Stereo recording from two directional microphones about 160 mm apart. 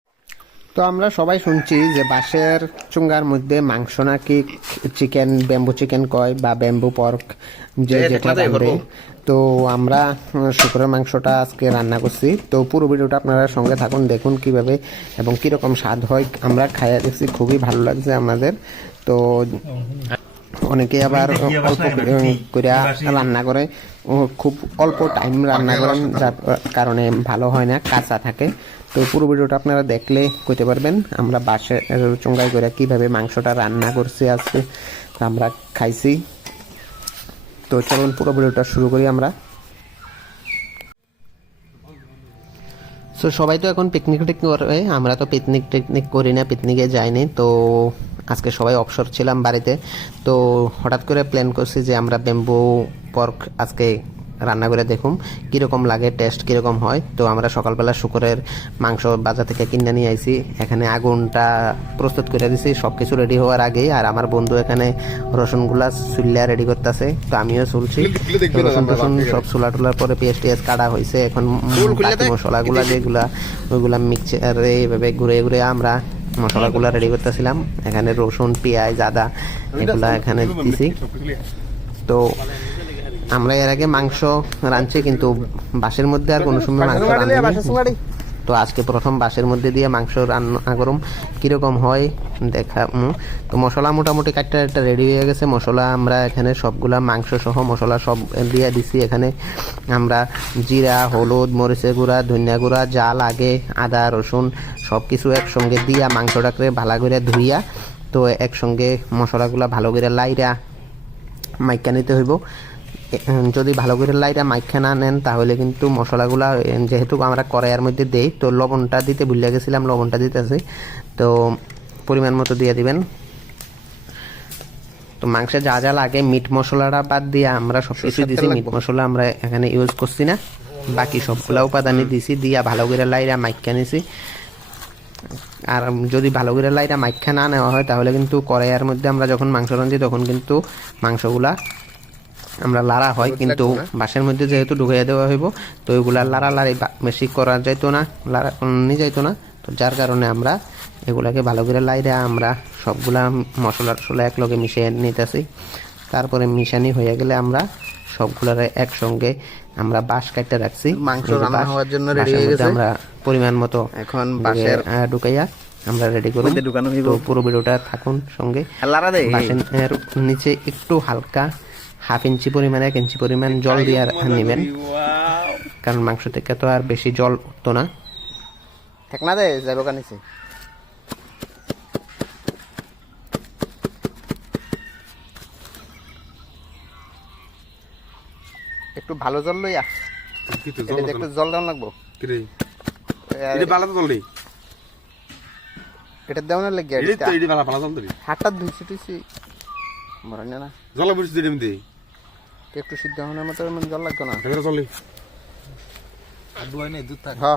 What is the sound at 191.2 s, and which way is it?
Speech, 5° right (ahead or behind).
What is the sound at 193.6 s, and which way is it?
Speech, 90° right.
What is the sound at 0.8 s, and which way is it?
Speech, 30° right (ahead or behind).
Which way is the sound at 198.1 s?
5° right (ahead or behind).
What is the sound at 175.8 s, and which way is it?
Speech, 15° right (ahead or behind).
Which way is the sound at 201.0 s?
55° right (ahead or behind).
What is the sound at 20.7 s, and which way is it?
Speech, 20° right (ahead or behind).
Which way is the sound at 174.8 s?
65° right (ahead or behind).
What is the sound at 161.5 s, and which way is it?
Speech, 10° right (ahead or behind).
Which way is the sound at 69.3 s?
20° right (ahead or behind).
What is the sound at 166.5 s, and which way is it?
Speech, 10° left (ahead or behind).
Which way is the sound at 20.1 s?
10° right (ahead or behind).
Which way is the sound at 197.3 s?
70° right (ahead or behind).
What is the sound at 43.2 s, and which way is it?
Speech, 30° right (ahead or behind).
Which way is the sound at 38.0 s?
40° right (ahead or behind).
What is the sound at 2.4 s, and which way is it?
Speech, 35° right (ahead or behind).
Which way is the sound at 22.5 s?
25° right (ahead or behind).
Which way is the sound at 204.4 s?
55° right (ahead or behind).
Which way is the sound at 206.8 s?
20° left (ahead or behind).